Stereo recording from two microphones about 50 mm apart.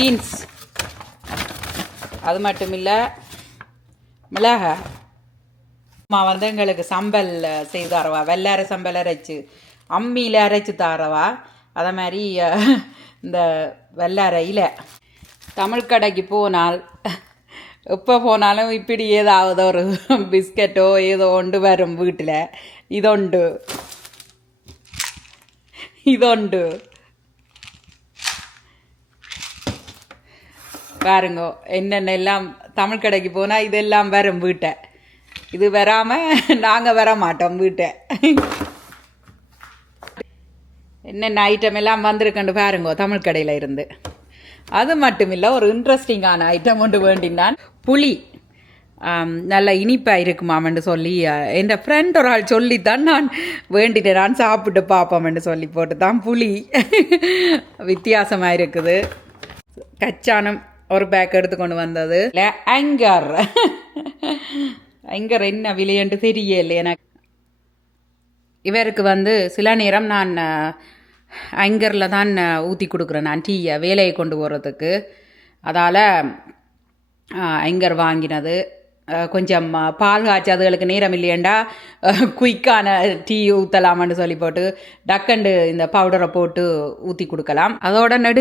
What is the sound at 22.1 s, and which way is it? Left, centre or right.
A woman's voice, centre.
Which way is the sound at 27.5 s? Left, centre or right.
Centre.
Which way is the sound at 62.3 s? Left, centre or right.
Centre.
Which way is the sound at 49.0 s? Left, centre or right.
Centre.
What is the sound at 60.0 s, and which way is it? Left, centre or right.
Speech, centre.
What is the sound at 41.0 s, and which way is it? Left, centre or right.
A woman's voice, centre.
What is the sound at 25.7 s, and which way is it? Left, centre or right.
Speech, centre.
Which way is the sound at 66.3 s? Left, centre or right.
Left.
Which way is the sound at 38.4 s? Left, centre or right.
Centre.